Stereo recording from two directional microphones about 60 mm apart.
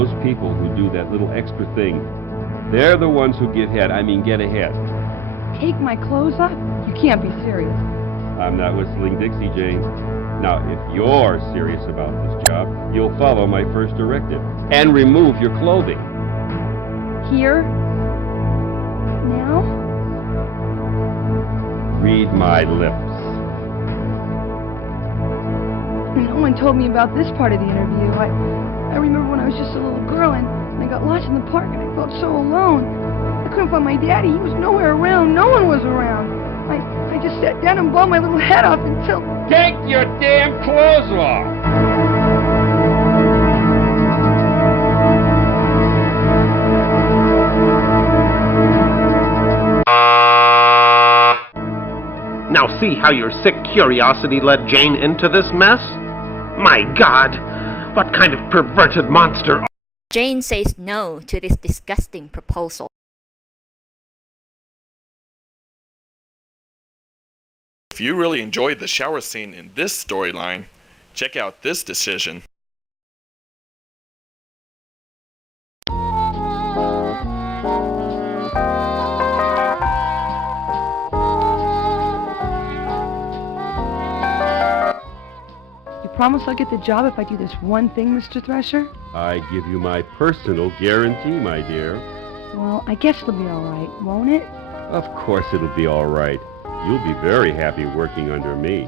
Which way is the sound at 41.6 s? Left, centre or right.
Left.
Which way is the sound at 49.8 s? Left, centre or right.
Left.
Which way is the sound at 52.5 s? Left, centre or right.
Left.